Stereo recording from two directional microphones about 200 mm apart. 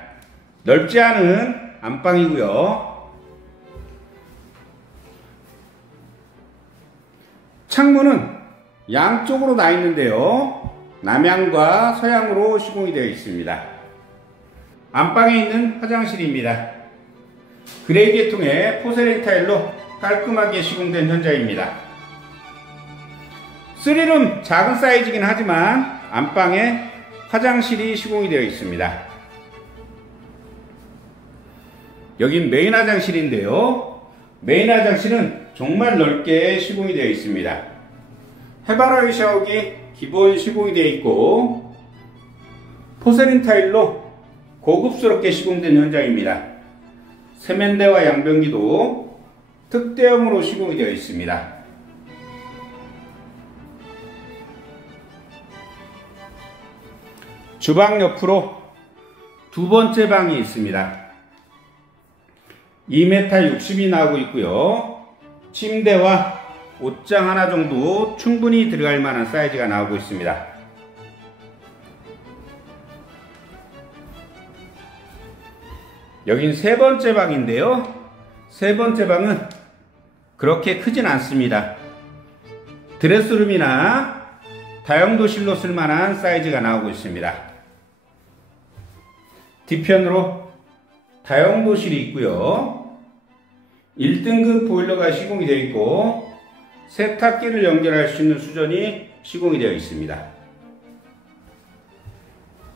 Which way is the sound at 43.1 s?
20° right (ahead or behind).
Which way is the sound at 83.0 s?
5° right (ahead or behind).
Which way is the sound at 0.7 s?
Centre (ahead or behind).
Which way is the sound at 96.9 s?
Centre (ahead or behind).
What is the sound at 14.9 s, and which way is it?
A man's voice, 5° right (ahead or behind).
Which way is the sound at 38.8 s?
15° right (ahead or behind).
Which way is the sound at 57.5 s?
5° right (ahead or behind).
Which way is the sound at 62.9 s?
10° right (ahead or behind).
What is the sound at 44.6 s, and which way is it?
Speech, 5° right (ahead or behind).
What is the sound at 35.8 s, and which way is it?
Speech, 5° right (ahead or behind).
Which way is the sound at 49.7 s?
20° right (ahead or behind).